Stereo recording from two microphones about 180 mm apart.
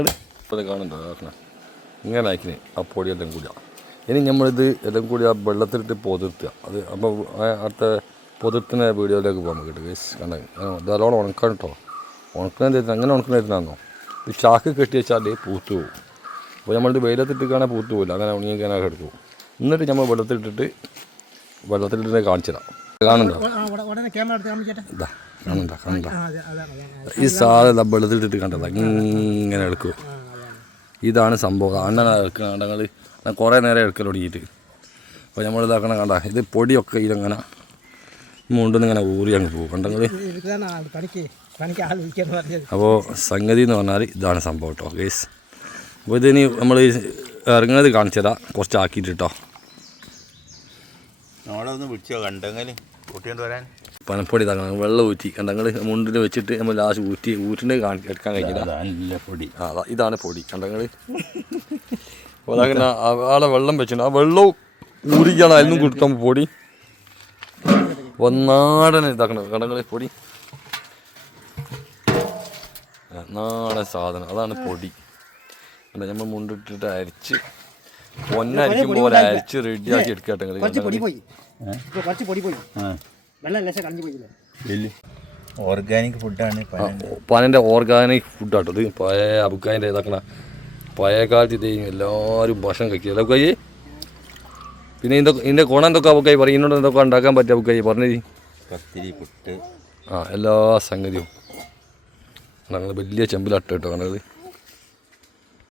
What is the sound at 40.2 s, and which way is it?
Speech, 70° right (ahead or behind).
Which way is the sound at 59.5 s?
Centre (ahead or behind).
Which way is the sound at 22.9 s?
10° left (ahead or behind).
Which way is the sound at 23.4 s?
75° right (ahead or behind).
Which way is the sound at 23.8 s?
60° right (ahead or behind).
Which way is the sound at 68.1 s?
5° right (ahead or behind).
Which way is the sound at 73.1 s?
Centre (ahead or behind).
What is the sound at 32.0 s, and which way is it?
Speech, 35° left (ahead or behind).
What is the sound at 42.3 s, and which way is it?
Speech, 75° right (ahead or behind).